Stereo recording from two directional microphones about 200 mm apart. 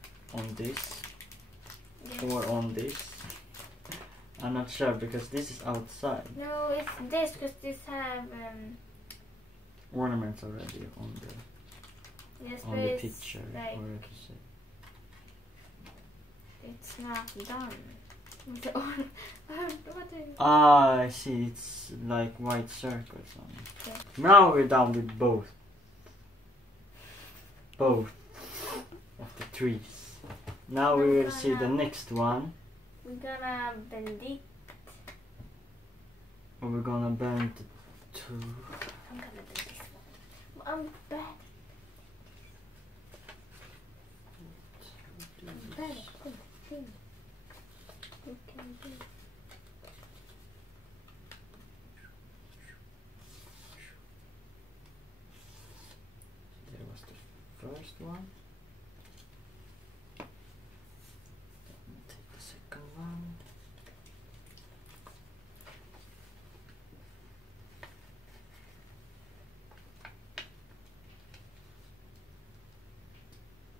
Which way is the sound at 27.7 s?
30° left (ahead or behind).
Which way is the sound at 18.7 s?
15° left (ahead or behind).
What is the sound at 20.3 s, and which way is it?
Speech, centre (ahead or behind).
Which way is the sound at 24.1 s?
5° right (ahead or behind).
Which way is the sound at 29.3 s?
5° right (ahead or behind).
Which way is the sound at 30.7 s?
Centre (ahead or behind).